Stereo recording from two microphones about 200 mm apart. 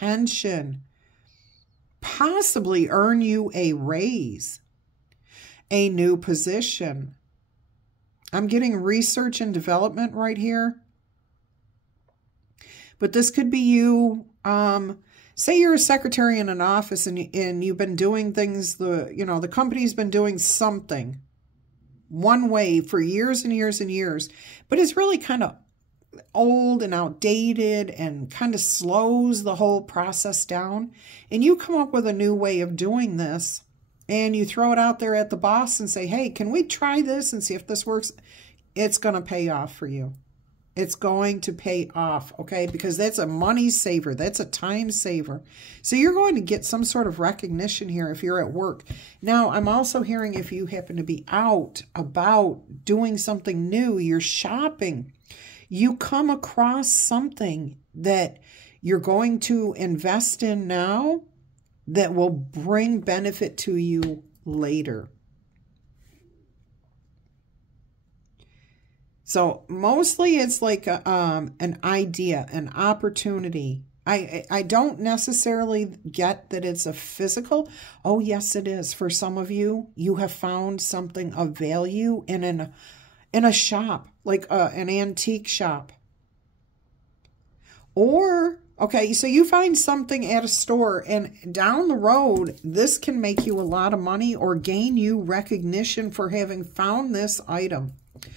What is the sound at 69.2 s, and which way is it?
Speech, 45° right (ahead or behind).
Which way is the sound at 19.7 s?
40° right (ahead or behind).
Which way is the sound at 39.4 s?
35° right (ahead or behind).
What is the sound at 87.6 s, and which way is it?
Speech, 45° right (ahead or behind).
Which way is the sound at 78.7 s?
45° right (ahead or behind).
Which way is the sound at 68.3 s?
45° right (ahead or behind).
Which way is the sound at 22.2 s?
45° right (ahead or behind).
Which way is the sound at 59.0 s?
45° right (ahead or behind).